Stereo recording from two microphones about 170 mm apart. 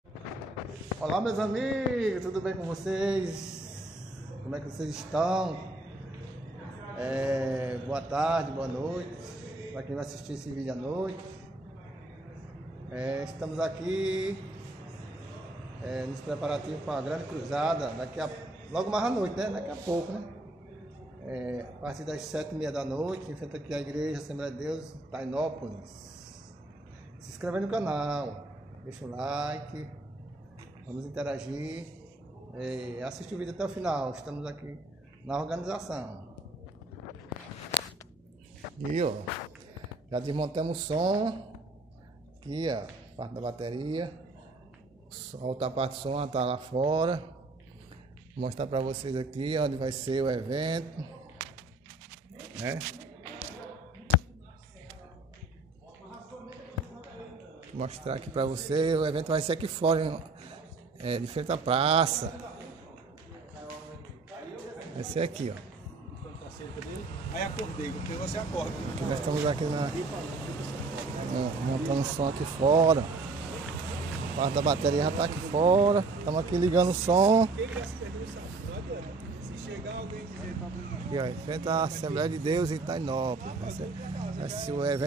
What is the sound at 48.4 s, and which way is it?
Speech, 35° right (ahead or behind).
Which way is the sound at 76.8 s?
35° right (ahead or behind).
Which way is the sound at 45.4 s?
35° right (ahead or behind).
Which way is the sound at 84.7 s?
25° right (ahead or behind).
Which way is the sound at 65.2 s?
35° right (ahead or behind).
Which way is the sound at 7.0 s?
5° right (ahead or behind).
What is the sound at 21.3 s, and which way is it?
A man's voice, 5° right (ahead or behind).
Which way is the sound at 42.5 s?
25° right (ahead or behind).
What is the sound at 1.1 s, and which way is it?
A man's voice, centre (ahead or behind).